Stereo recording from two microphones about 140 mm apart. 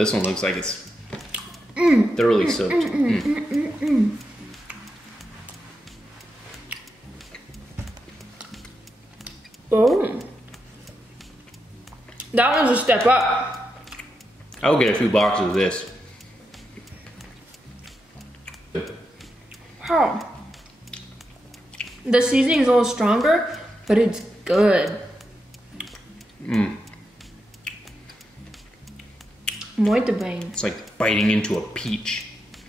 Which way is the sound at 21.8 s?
5° left (ahead or behind).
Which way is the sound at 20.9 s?
5° left (ahead or behind).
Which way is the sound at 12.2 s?
5° right (ahead or behind).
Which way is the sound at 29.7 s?
5° right (ahead or behind).